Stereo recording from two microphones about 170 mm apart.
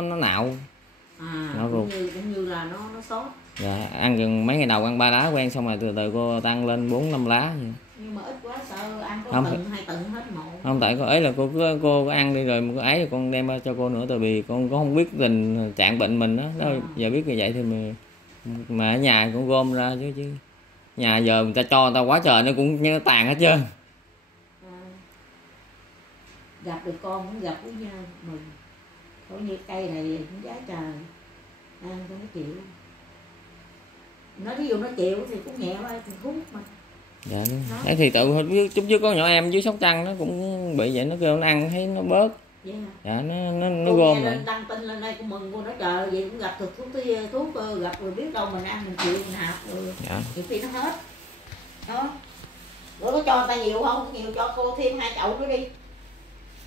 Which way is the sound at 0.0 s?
40° left (ahead or behind).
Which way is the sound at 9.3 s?
40° left (ahead or behind).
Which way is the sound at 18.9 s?
40° left (ahead or behind).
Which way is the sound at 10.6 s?
45° left (ahead or behind).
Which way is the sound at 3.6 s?
40° left (ahead or behind).